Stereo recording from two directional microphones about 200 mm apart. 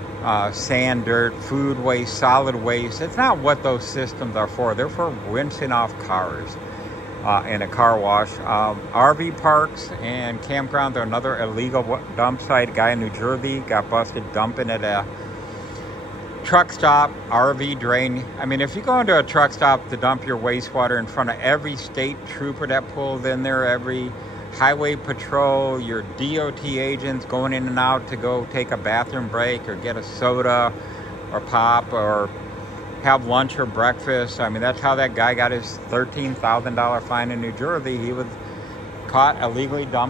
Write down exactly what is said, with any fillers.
uh, sand, dirt, food waste, solid waste. It's not what those systems are for. They're for rinsing off cars uh, in a car wash. Um, R V parks and campgrounds are another illegal dump site. A guy in New Jersey got busted dumping at a truck stop, R V drain. I mean, if you go into a truck stop to dump your wastewater in front of every state trooper that pulls in there, every highway patrol, your D O T agents going in and out to go take a bathroom break or get a soda or pop or have lunch or breakfast. I mean, that's how that guy got his thirteen thousand dollar fine in New Jersey. He was caught illegally dumping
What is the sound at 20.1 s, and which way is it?
Speech, 15° left (ahead or behind).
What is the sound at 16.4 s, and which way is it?
Speech, 20° left (ahead or behind).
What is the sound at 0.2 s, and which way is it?
Speech, 20° left (ahead or behind).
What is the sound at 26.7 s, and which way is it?
Speech, 15° left (ahead or behind).